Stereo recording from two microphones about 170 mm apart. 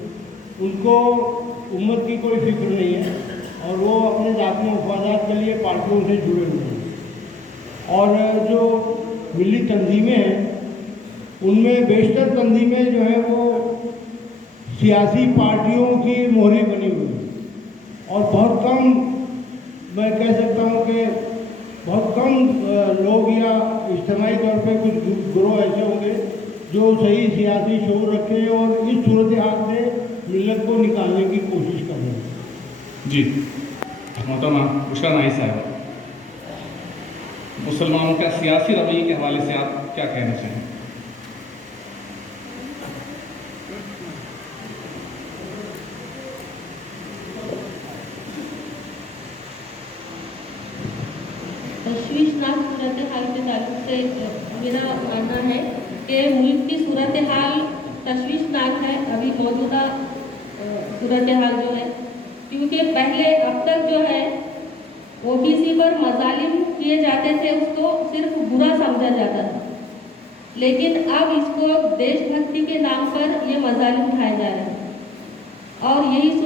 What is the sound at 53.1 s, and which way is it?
A man's voice, 50° left (ahead or behind).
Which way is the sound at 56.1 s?
55° left (ahead or behind).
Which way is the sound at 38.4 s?
45° left (ahead or behind).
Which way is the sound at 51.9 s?
55° left (ahead or behind).